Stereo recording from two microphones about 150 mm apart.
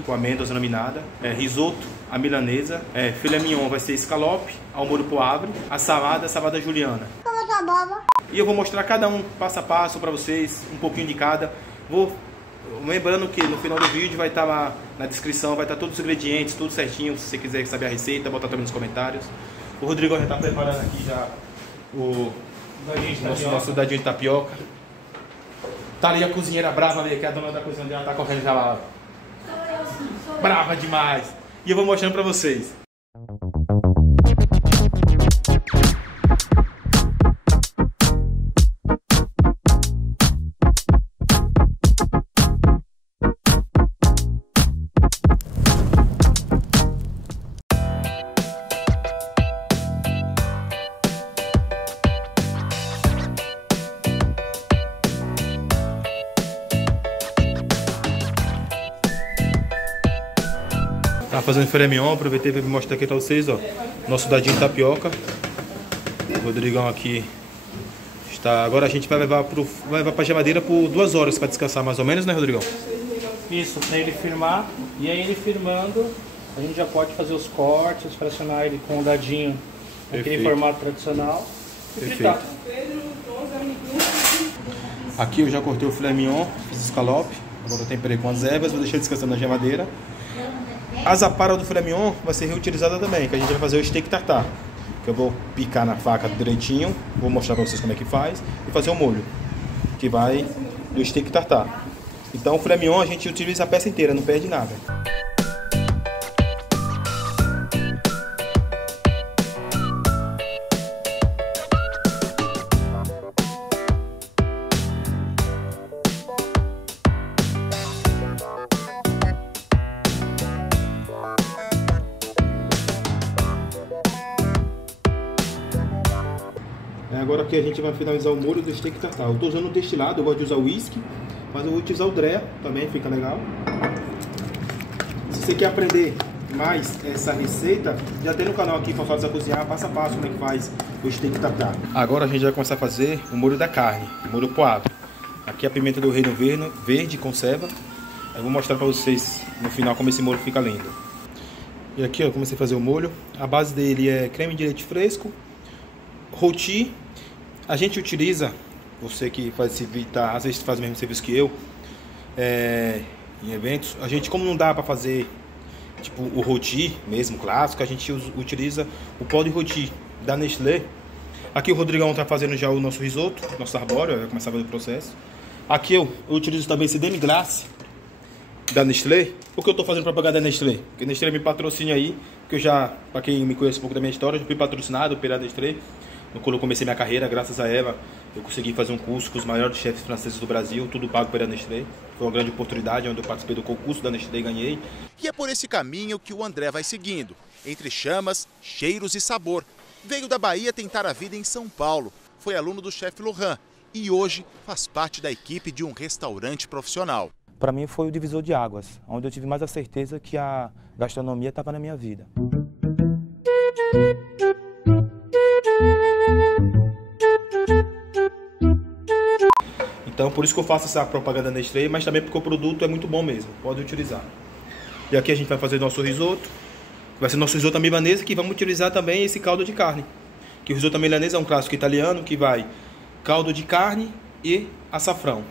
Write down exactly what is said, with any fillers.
com amêndoas laminada, é, risoto, a milanesa, é, filé mignon vai ser escalope, ao molho poavre, a salada, a salada juliana. E eu vou mostrar cada um passo a passo para vocês, um pouquinho de cada. Vou lembrando que no final do vídeo vai estar lá na descrição, vai estar todos os ingredientes, tudo certinho. Se você quiser saber a receita, bota também nos comentários. O Rodrigo já está preparando aqui já o nosso, nosso dadinho de tapioca. Tá ali a cozinheira brava ali, que é a dona da cozinha dela, tá correndo já lá. Brava demais. E eu vou mostrando pra vocês. Tá fazendo filé mignon, aproveitei para mostrar aqui para vocês, ó, nosso dadinho de tapioca. O Rodrigão aqui está. Agora a gente vai levar pro, vai levar para a geladeira por duas horas para descansar, mais ou menos, né, Rodrigão? Isso, para ele firmar. E aí ele firmando, a gente já pode fazer os cortes, fracionar ele com o dadinho naquele formato tradicional e fritar. Aqui eu já cortei o filé mignon, fiz escalope. Agora eu temperei com as ervas, vou deixar descansando na geladeira. A zapara do filé mignon vai ser reutilizada também, que a gente vai fazer o steak tartar, que eu vou picar na faca direitinho, vou mostrar para vocês como é que faz, e fazer o molho, que vai do steak tartar. Então o filé mignon a gente utiliza a peça inteira, não perde nada. Agora aqui a gente vai finalizar o molho do steak tartar. Eu estou usando o destilado, eu gosto de usar o whisky, mas eu vou utilizar o Drea também, fica legal. Se você quer aprender mais essa receita, já tem no canal aqui, Forçados a Cozinhar, passo a passo como é que faz o steak tartar. Agora a gente vai começar a fazer o molho da carne, o molho poavre. Aqui a pimenta do reino verde, conserva. Eu vou mostrar para vocês no final como esse molho fica lindo. E aqui eu comecei a fazer o molho. A base dele é creme de leite fresco, roti. A gente utiliza, você que faz esse vídeo, tá, às vezes faz o mesmo serviço que eu, é, em eventos, a gente, como não dá para fazer tipo o roti mesmo, clássico, a gente utiliza o pó de roti da Nestlé. Aqui o Rodrigão tá fazendo já o nosso risoto, nosso arbóreo, vai começar a fazer o processo. Aqui eu, eu utilizo também esse demi-glace da Nestlé. Por que eu tô fazendo propaganda da Nestlé? Porque a Nestlé me patrocina aí, que eu já, para quem me conhece um pouco da minha história, eu já fui patrocinado pela Nestlé. Quando eu comecei minha carreira, graças a ela, eu consegui fazer um curso com os maiores chefes franceses do Brasil, tudo pago pela Nestlé. Foi uma grande oportunidade, onde eu participei do concurso da Nestlé e ganhei. E é por esse caminho que o André vai seguindo, entre chamas, cheiros e sabor. Veio da Bahia tentar a vida em São Paulo, foi aluno do chefe Lohan e hoje faz parte da equipe de um restaurante profissional. Para mim foi o divisor de águas, onde eu tive mais a certeza que a gastronomia estava na minha vida. Então por isso que eu faço essa propaganda na Nestlé, mas também porque o produto é muito bom mesmo, pode utilizar. E aqui a gente vai fazer nosso risoto, vai ser nosso risoto à milanesa, que vamos utilizar também esse caldo de carne. Que o risoto à milanesa é um clássico italiano, que vai caldo de carne e açafrão.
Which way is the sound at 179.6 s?
45° left (ahead or behind).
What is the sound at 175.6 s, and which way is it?
A man's voice, 20° left (ahead or behind).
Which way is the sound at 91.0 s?
5° left (ahead or behind).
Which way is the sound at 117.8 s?
Centre (ahead or behind).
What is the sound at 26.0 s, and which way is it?
A man's voice, 30° right (ahead or behind).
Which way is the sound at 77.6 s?
45° right (ahead or behind).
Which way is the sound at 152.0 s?
Centre (ahead or behind).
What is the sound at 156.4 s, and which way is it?
A man's voice, centre (ahead or behind).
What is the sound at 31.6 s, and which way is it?
A man's voice, centre (ahead or behind).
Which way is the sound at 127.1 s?
35° left (ahead or behind).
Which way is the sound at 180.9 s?
15° left (ahead or behind).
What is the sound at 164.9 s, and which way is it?
A man's voice, 5° left (ahead or behind).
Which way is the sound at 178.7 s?
15° left (ahead or behind).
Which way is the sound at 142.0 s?
5° right (ahead or behind).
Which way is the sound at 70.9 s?
5° right (ahead or behind).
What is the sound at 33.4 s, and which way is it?
Music, centre (ahead or behind).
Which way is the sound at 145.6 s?
5° left (ahead or behind).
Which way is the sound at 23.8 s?
Centre (ahead or behind).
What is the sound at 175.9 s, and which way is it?
Speech, 40° left (ahead or behind).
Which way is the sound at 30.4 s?
15° right (ahead or behind).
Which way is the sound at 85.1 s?
5° left (ahead or behind).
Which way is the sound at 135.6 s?
30° left (ahead or behind).